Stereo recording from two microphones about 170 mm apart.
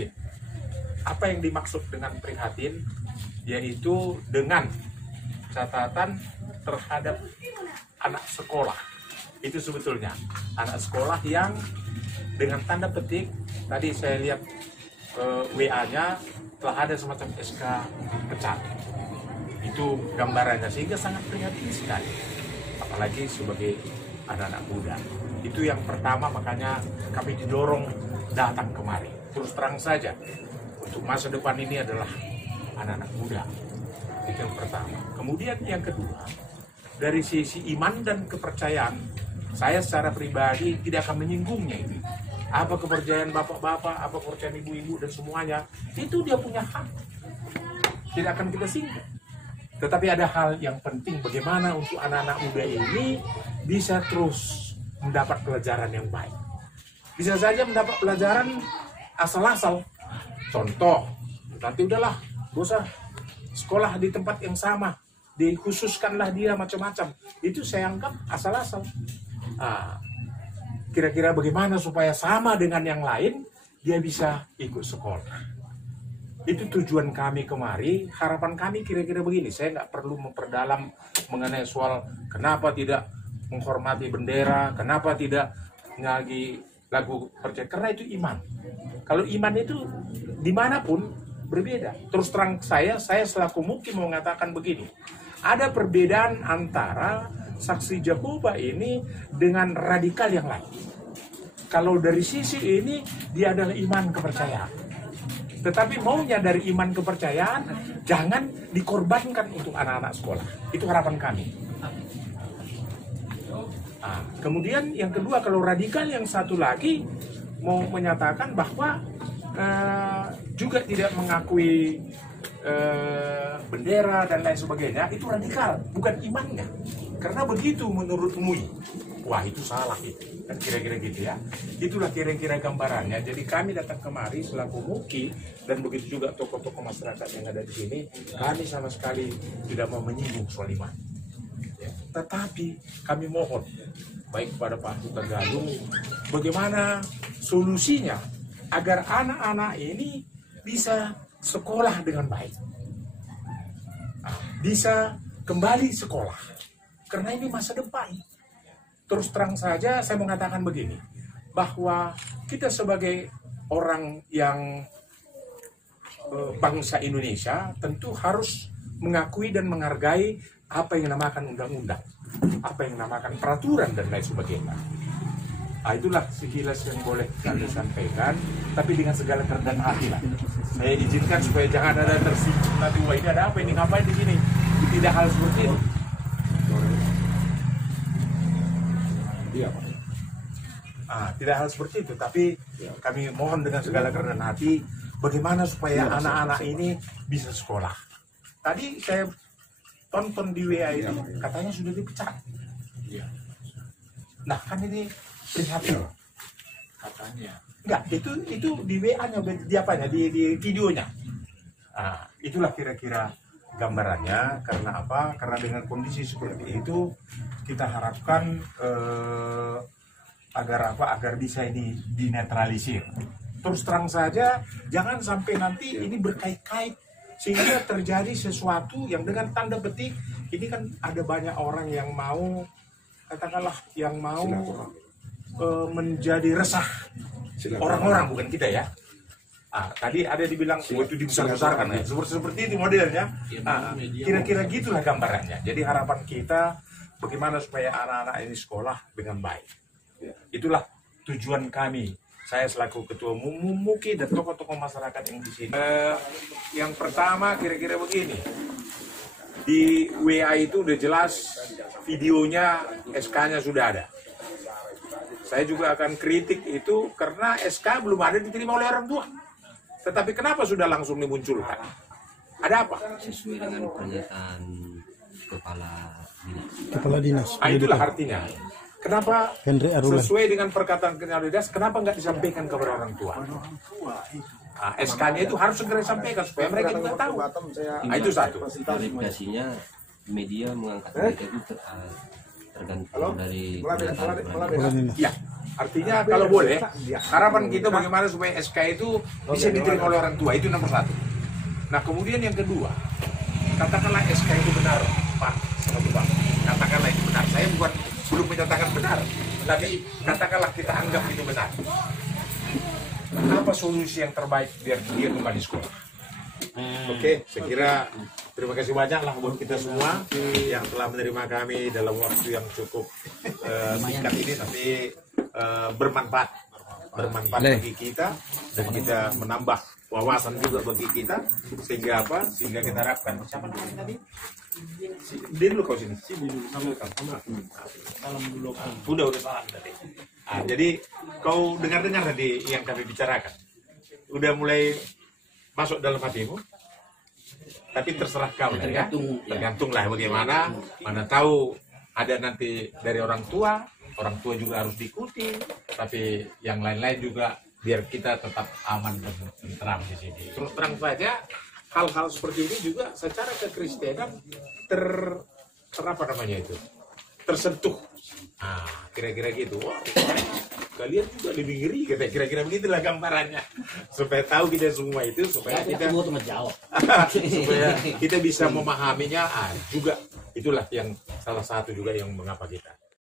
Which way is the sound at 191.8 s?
15° left (ahead or behind).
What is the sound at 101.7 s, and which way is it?
A man's voice, centre (ahead or behind).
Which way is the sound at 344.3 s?
5° left (ahead or behind).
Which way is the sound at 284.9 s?
5° right (ahead or behind).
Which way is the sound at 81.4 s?
10° right (ahead or behind).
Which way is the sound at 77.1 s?
Centre (ahead or behind).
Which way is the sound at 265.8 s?
Centre (ahead or behind).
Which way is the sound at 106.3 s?
5° left (ahead or behind).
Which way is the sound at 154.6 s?
10° right (ahead or behind).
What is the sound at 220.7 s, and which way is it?
Speech, 15° left (ahead or behind).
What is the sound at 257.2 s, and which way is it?
A man's voice, 5° left (ahead or behind).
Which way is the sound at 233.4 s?
10° left (ahead or behind).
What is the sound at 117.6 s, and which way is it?
Speech, 10° right (ahead or behind).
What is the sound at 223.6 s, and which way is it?
Speech, 15° left (ahead or behind).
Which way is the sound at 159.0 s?
10° right (ahead or behind).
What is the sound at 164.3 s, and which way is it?
Speech, 10° right (ahead or behind).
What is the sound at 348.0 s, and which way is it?
A man's voice, 5° left (ahead or behind).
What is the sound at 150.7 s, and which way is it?
Speech, 15° right (ahead or behind).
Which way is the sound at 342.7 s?
Centre (ahead or behind).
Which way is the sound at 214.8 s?
15° left (ahead or behind).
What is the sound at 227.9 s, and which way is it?
Speech, 15° left (ahead or behind).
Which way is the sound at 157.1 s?
10° right (ahead or behind).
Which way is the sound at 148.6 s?
20° right (ahead or behind).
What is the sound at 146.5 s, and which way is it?
Speech, 10° right (ahead or behind).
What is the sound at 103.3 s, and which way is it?
Speech, 10° left (ahead or behind).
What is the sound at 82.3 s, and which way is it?
Speech, centre (ahead or behind).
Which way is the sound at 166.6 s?
15° right (ahead or behind).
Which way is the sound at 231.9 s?
15° left (ahead or behind).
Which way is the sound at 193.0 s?
5° left (ahead or behind).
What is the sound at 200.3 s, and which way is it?
A man's voice, centre (ahead or behind).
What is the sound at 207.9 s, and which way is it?
Speech, 15° left (ahead or behind).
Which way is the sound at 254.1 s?
5° left (ahead or behind).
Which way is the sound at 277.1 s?
65° left (ahead or behind).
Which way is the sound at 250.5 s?
10° left (ahead or behind).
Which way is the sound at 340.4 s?
10° left (ahead or behind).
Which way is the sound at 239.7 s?
Centre (ahead or behind).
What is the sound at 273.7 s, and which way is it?
A man's voice, 35° right (ahead or behind).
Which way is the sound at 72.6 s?
5° right (ahead or behind).